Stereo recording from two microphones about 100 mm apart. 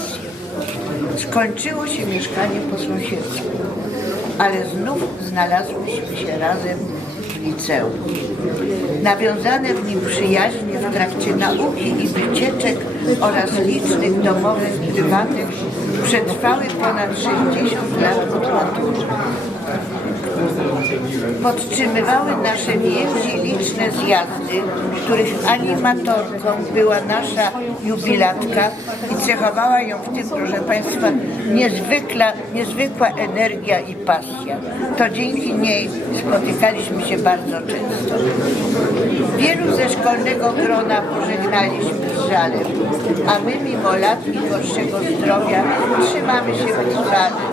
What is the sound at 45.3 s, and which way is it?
A woman's voice, 15° left (ahead or behind).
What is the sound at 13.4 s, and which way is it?
A woman's voice, 15° left (ahead or behind).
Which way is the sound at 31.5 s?
15° left (ahead or behind).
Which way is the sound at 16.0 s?
15° left (ahead or behind).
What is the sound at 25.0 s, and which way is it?
A woman's voice, 20° left (ahead or behind).